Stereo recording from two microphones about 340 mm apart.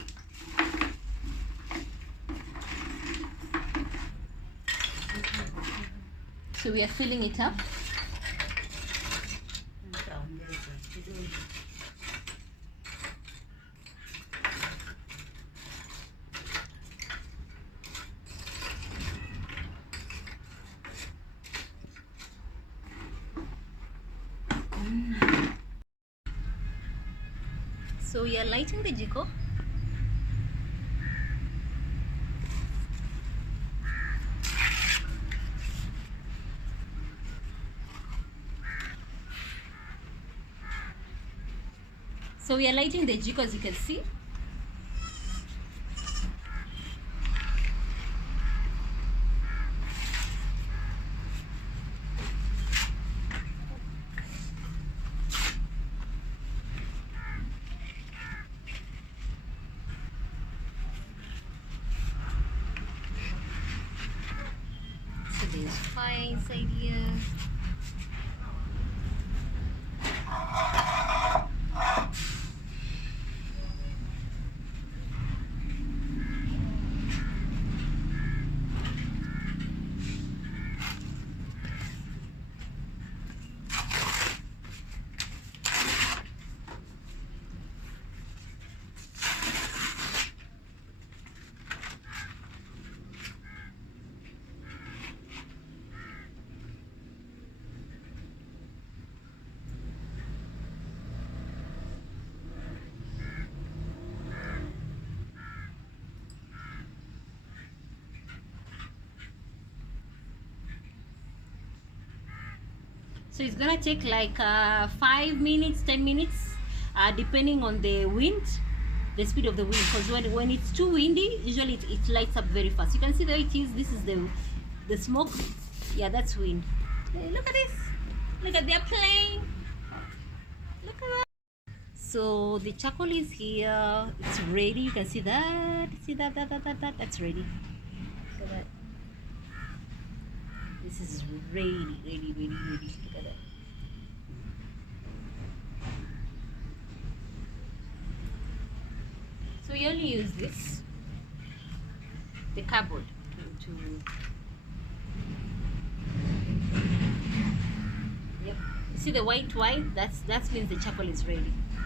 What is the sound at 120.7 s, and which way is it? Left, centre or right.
A woman's voice, centre.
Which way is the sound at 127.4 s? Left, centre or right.
Right.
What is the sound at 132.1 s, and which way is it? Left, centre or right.
A woman's voice, centre.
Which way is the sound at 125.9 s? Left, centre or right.
Centre.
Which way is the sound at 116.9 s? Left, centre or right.
Centre.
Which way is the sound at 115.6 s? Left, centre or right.
Centre.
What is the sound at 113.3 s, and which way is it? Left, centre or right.
Speech, centre.